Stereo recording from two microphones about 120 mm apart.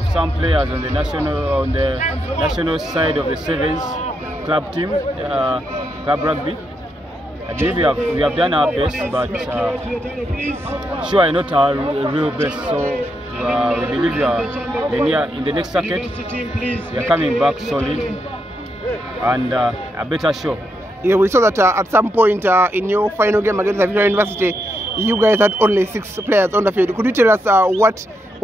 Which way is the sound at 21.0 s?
20° right (ahead or behind).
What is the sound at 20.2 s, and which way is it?
A man's voice, centre (ahead or behind).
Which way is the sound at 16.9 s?
20° right (ahead or behind).